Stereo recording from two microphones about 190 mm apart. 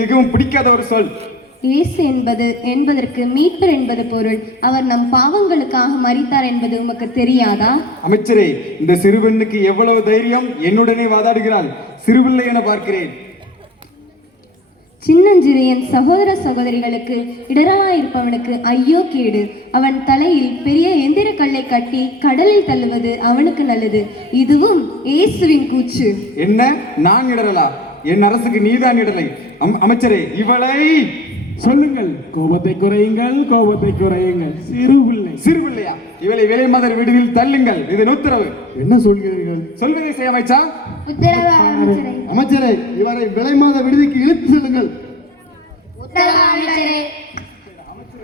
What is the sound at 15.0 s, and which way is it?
A woman's voice, 50° left (ahead or behind).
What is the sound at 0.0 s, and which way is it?
A woman's voice, 50° left (ahead or behind).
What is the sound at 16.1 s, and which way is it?
A woman's voice, 50° left (ahead or behind).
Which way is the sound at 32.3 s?
50° left (ahead or behind).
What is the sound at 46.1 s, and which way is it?
Child singing, 50° left (ahead or behind).